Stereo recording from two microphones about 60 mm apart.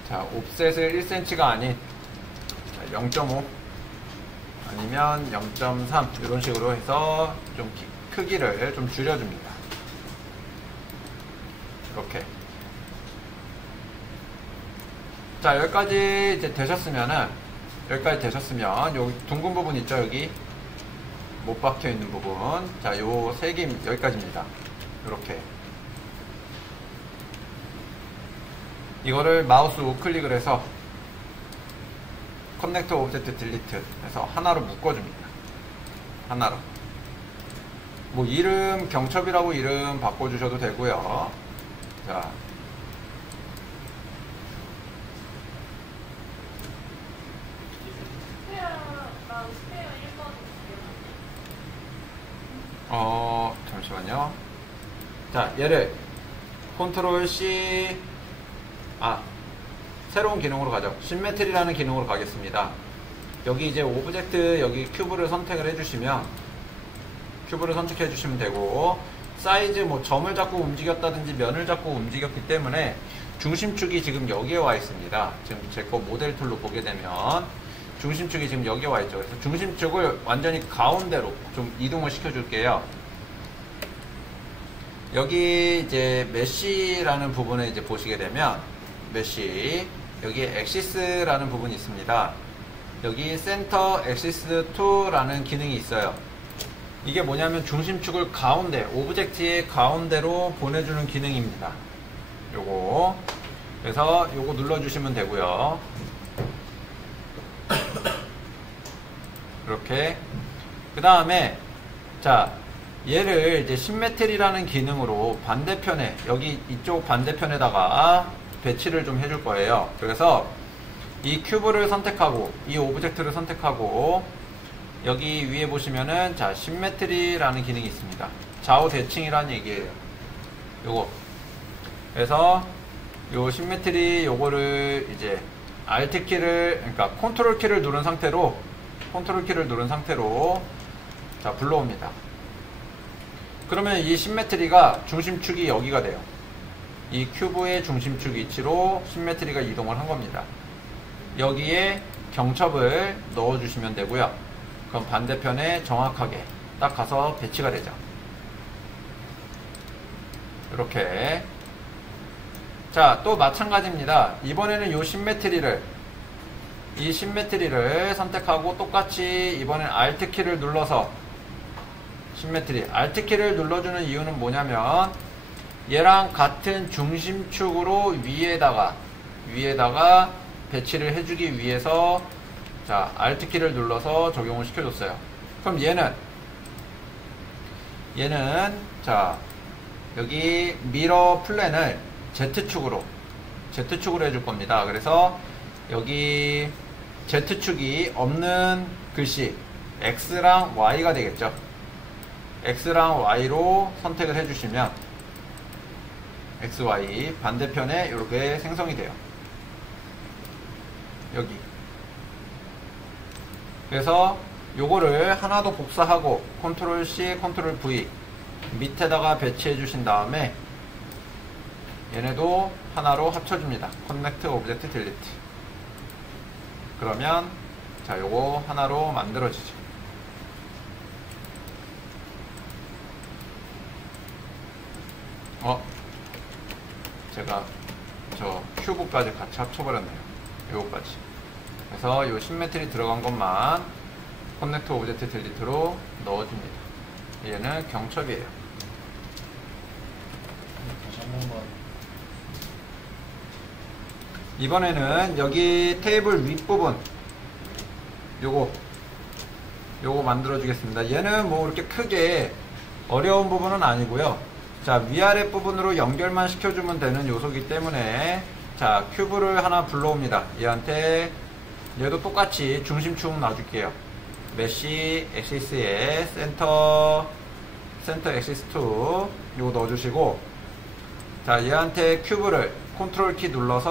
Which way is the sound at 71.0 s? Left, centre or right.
Right.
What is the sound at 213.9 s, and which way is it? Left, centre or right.
Speech, centre.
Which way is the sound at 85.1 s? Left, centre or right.
Centre.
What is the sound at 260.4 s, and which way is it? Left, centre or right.
A man's voice, centre.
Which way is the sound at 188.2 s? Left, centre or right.
Centre.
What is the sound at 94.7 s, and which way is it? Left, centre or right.
Speech, right.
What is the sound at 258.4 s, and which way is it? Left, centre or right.
Speech, centre.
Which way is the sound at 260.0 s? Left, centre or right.
Centre.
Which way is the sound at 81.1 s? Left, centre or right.
Centre.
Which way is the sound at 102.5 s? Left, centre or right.
Centre.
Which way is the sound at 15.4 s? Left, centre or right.
Centre.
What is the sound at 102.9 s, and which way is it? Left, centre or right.
Speech, right.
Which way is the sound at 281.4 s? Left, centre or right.
Right.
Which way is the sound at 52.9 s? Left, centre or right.
Right.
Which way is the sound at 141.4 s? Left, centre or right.
Centre.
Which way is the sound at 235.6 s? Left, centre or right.
Centre.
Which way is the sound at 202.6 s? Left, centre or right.
Centre.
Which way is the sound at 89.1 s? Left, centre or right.
Centre.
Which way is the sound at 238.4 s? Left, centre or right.
Centre.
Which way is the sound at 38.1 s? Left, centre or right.
Centre.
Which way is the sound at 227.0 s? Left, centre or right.
Centre.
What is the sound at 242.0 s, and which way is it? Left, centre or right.
Speech, centre.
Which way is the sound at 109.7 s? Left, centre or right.
Centre.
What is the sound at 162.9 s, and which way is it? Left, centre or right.
Speech, right.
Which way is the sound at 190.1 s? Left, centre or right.
Centre.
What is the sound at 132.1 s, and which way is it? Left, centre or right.
Speech, right.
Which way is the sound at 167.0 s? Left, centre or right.
Centre.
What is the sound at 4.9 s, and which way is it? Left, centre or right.
A man's voice, right.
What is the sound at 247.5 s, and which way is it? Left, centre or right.
Speech, centre.